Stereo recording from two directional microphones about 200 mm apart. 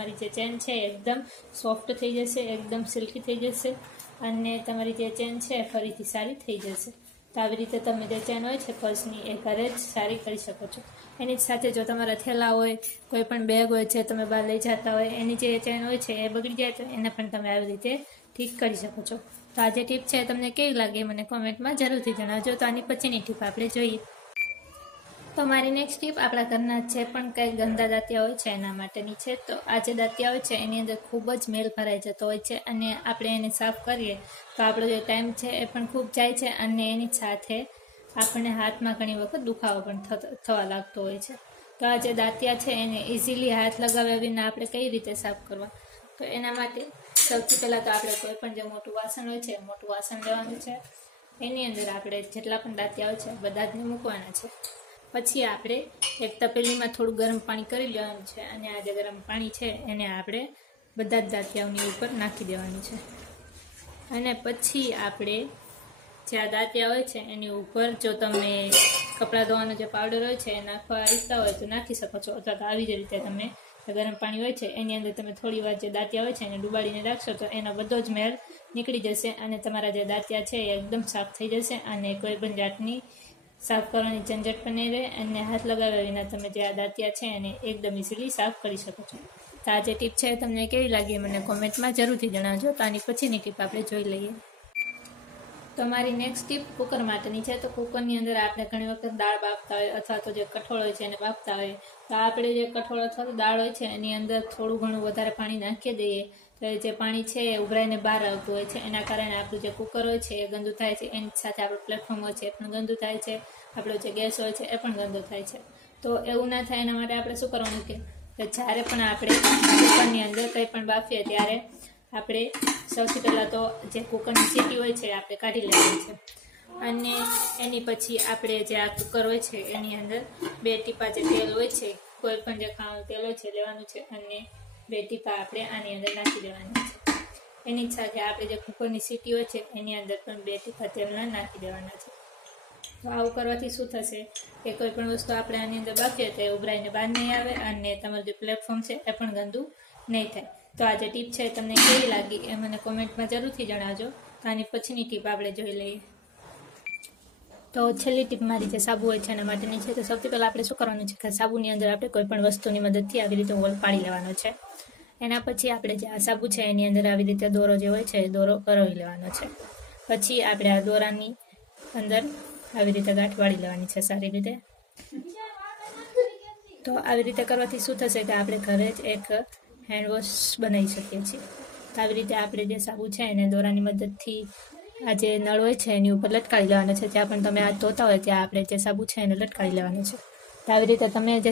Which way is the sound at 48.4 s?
45° left (ahead or behind).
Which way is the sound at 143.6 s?
40° left (ahead or behind).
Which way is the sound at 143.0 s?
40° left (ahead or behind).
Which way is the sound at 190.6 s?
25° left (ahead or behind).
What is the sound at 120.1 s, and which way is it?
Dishes, 40° left (ahead or behind).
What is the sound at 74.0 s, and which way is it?
A woman's voice, 35° left (ahead or behind).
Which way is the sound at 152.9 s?
45° left (ahead or behind).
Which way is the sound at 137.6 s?
45° left (ahead or behind).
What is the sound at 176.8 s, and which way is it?
A woman's voice, 50° left (ahead or behind).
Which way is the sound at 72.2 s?
40° left (ahead or behind).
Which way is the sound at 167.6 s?
50° left (ahead or behind).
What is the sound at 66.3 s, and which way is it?
A woman's voice, 60° left (ahead or behind).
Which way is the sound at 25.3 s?
55° left (ahead or behind).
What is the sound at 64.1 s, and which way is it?
Speech, 55° left (ahead or behind).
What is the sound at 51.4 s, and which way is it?
Speech, 45° left (ahead or behind).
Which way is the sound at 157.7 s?
35° left (ahead or behind).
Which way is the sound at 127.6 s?
55° left (ahead or behind).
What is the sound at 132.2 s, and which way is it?
Speech, 45° left (ahead or behind).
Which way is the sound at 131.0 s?
55° left (ahead or behind).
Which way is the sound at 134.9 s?
35° left (ahead or behind).